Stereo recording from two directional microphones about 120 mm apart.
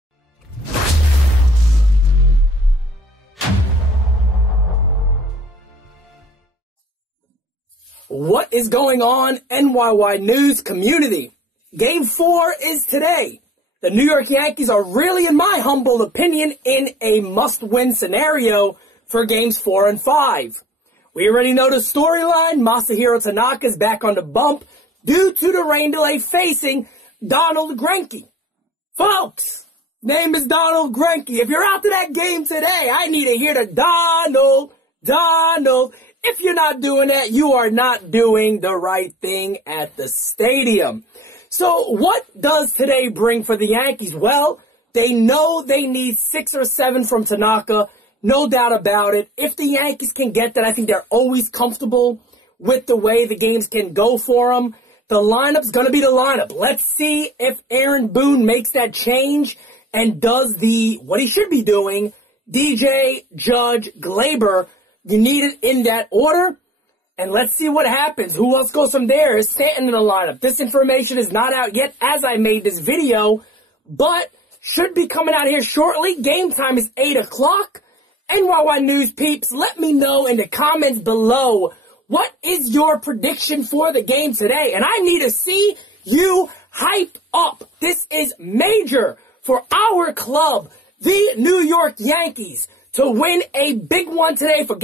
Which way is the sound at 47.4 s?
20° left (ahead or behind).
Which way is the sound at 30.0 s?
30° left (ahead or behind).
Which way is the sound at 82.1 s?
25° left (ahead or behind).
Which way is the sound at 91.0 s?
35° left (ahead or behind).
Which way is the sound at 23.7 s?
20° left (ahead or behind).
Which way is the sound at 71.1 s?
25° left (ahead or behind).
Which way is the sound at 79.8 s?
30° left (ahead or behind).